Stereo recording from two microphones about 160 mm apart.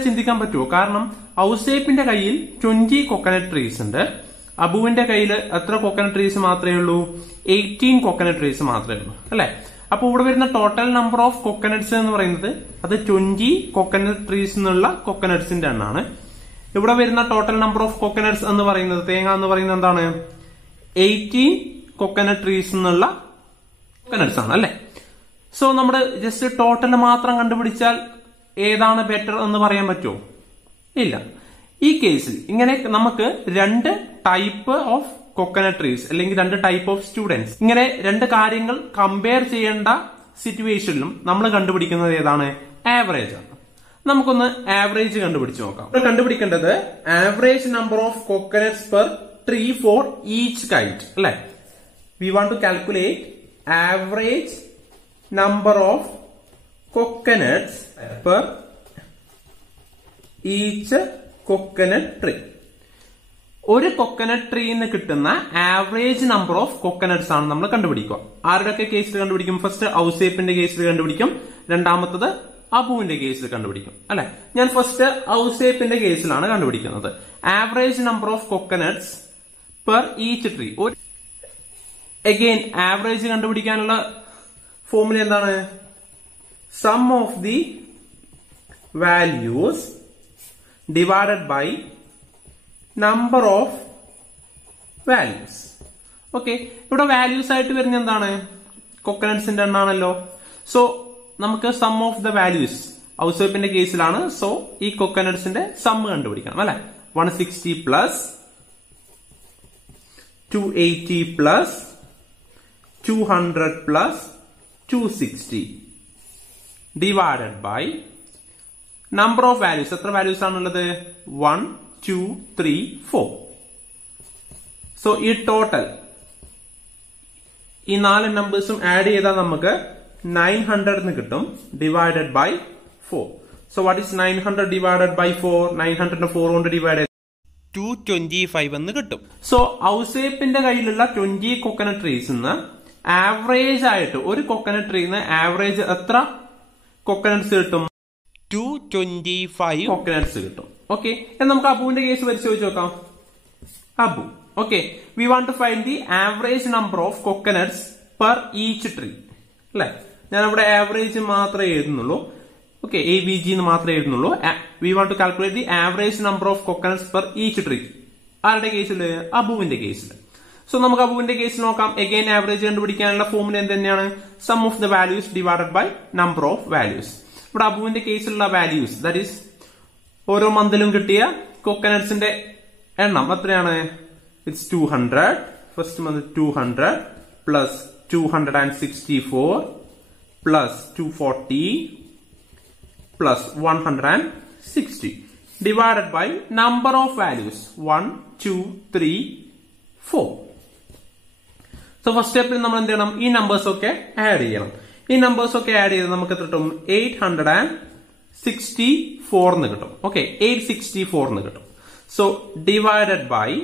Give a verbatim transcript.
ചിന്തിക്കാൻ പറ്റുമോ? കാരണം ഔസേപ്പിന്റെ കയ്യിൽ ട്വന്റി കോക്കനട്ട് ട്രീസ് ഉണ്ട്, അബുവിന്റെ കയ്യിൽ എത്ര കോക്കനട്ട് ട്രീസ് മാത്രമേ ഉള്ളൂ? എയ്റ്റീൻ കോക്കനട്ട് ട്രീസ് മാത്രമേ ഉള്ളൂ അല്ലെ. അപ്പൊ ഇവിടെ വരുന്ന ടോട്ടൽ നമ്പർ ഓഫ് കോക്കനട്ട്സ് എന്ന് പറയുന്നത് അത് ട്വന്റി കോക്കനട്ട് ട്രീസ് എന്നുള്ള കോക്കനട്ട്സിന്റെ എണ്ണാണ്. ഇവിടെ വരുന്ന ടോട്ടൽ നമ്പർ ഓഫ് കോക്കനട്ട്സ് എന്ന് പറയുന്നത്, തേങ്ങ എന്ന് പറയുന്നത് എന്താണ്? എയ്റ്റീൻ കോക്കനട്ട് ട്രീസ് എന്നുള്ള കോക്കനട്ട്സ് ആണ് അല്ലെ. സോ നമ്മുടെ ജസ്റ്റ് ടോട്ടൽ മാത്രം കണ്ടുപിടിച്ചാൽ ഏതാണ് ബെറ്റർ എന്ന് പറയാൻ പറ്റുമോ? ഇല്ല. ഈ കേസിൽ ഇങ്ങനെ നമുക്ക് രണ്ട് ടൈപ്പ് ഓഫ് കോക്കനട്ട് ട്രീസ് അല്ലെങ്കിൽ രണ്ട് ടൈപ്പ് ഓഫ് സ്റ്റുഡൻസ്, ഇങ്ങനെ രണ്ട് കാര്യങ്ങൾ കമ്പയർ ചെയ്യേണ്ട സിറ്റുവേഷനിലും നമ്മൾ കണ്ടുപിടിക്കുന്നത് ഏതാണ്? ആവറേജ് ആണ്. നമുക്കൊന്ന് ആവറേജ് കണ്ടുപിടിച്ച് നോക്കാം. കണ്ടുപിടിക്കേണ്ടത് average number of coconuts per tree for each KITE അല്ലെ. We want to calculate average number of coconuts per each coconut tree. ഒരു കോക്കനട്ട് ട്രീന്ന് കിട്ടുന്ന ആവറേജ് നമ്പർ ഓഫ് കോക്കനട്ട്സ് ആണ് നമ്മൾ കണ്ടുപിടിക്കുക. ആരുടെയൊക്കെ കേസിൽ കണ്ടുപിടിക്കും? ഫസ്റ്റ് ഔസേപ്പിന്റെ കേസിൽ കണ്ടുപിടിക്കും, രണ്ടാമത്തത് അബുവിന്റെ കേസിൽ കണ്ടുപിടിക്കും അല്ലെ. ഞാൻ ഫസ്റ്റ് ഔസേപ്പിന്റെ കേസിലാണ് കണ്ടുപിടിക്കുന്നത്. Average number of coconuts per each tree. Again average കണ്ടുപിടിക്കാനുള്ള ഫോർമുല എന്താണ്? Some of the values divided by number of values. Okay, ഇവിടെ വാല്യൂസ് ആയിട്ട് വരുന്ന എന്താണ്? കോക്കനട്ട്സിന്റെ എണ്ണാണല്ലോ. സോ നമുക്ക് സം ഓഫ് ദ വാല്യൂസ് ഔസേപ്പിന്റെ കേസിലാണ്. സോ ഈ കോക്കനട്ട്സിന്റെ സം കണ്ടുപിടിക്കണം അല്ലെ. One sixty plus two eighty plus two hundred plus two sixty divided by number of values. എത്ര വാല്യൂസ് ആണുള്ളത്? one two three four. So ഈ ടോട്ടൽ ഈ നാല് നമ്പേഴ്സും ആഡ് ചെയ്താൽ നമുക്ക് നയൻ ഹൺഡ്രഡ് എന്ന് കിട്ടും, divided by four. So what is nine hundred divided by four? Nine hundred four കൊണ്ട് ഡിവൈഡ് ടു ട്വന്റി ഫൈവ് എന്ന് കിട്ടും. സോ ഔസേപ്പിന്റെ കയ്യിലുള്ള ട്വന്റി കോക്കനട്ട് ട്രീസ് ആവറേജ് ആയിട്ട് ഒരു കോക്കനട്ട് ട്രീന്ന് ആവറേജ് എത്ര കോക്കനട്ട്സ് കിട്ടും? ടു ട്വന്റി ഫൈവ് കോക്കനട്ട്സ് കിട്ടും. ഓക്കെ, നമുക്ക് അബുവിന്റെ കേസ് പരിശോധിച്ച് നോക്കാം. Abu, okay, we want to find the average number of coconuts per each tree അല്ലെ. ഞാൻ അവിടെ ആവറേജ് മാത്രമേ എഴുതുന്നുള്ളൂ. ഓക്കെ, എ ബി ജി എന്ന് മാത്രമേ എഴുതുന്നുള്ളൂ. We want to calculate the average number of coconuts per each tree. ആരുടെ കേസിൽ? അബുവിന്റെ കേസിൽ. സോ നമുക്ക് അബുവിന്റെ കേസ് നോക്കാം. അഗൈൻ ആവറേജ് കണ്ടുപിടിക്കാനുള്ള ഫോർമുല എന്ത് തന്നെയാണ്? Some of the values divided by number of values. ഇവിടെ അബുവിന്റെ കേസിലുള്ള വാല്യൂസ്, ദാറ്റ് ഈസ് ഓരോ മന്തിലും കിട്ടിയ കോക്കനട്ട്സിന്റെ എണ്ണം എത്രയാണ്? It's two hundred. First month two hundred plus two hundred and sixty four plus two forty plus one hundred and sixty divided by number of values one two three four. So first സ്റ്റെപ്പിൽ നമ്മൾ എന്ത് ചെയ്യണം? ഈ numbers ഒക്കെ add ചെയ്യണം. ഈ numbers ഒക്കെ add ചെയ്ത് നമുക്ക് എത്ര കിട്ടും? Eight hundred and sixty four എന്ന് കിട്ടും. ഓക്കെ, എയ്റ്റ് സിക്സ്റ്റി ഫോർ എന്ന് കിട്ടും. So divided by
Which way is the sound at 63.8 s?
Centre (ahead or behind).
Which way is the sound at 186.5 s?
Centre (ahead or behind).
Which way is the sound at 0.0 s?
Centre (ahead or behind).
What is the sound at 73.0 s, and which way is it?
Speech, centre (ahead or behind).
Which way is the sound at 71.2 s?
5° left (ahead or behind).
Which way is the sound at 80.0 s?
5° left (ahead or behind).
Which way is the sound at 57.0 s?
20° left (ahead or behind).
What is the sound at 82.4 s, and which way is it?
Speech, centre (ahead or behind).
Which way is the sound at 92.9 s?
20° left (ahead or behind).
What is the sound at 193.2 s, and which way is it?
Speech, centre (ahead or behind).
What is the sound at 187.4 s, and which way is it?
A man's voice, 10° left (ahead or behind).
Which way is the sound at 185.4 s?
15° left (ahead or behind).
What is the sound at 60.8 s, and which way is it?
Speech, 20° left (ahead or behind).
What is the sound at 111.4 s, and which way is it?
Speech, 15° left (ahead or behind).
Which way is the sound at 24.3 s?
Centre (ahead or behind).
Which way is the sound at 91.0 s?
5° left (ahead or behind).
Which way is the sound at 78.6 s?
Centre (ahead or behind).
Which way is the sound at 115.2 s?
10° left (ahead or behind).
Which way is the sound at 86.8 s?
20° left (ahead or behind).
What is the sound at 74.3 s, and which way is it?
Speech, 15° left (ahead or behind).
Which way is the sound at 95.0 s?
15° left (ahead or behind).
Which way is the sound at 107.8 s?
15° left (ahead or behind).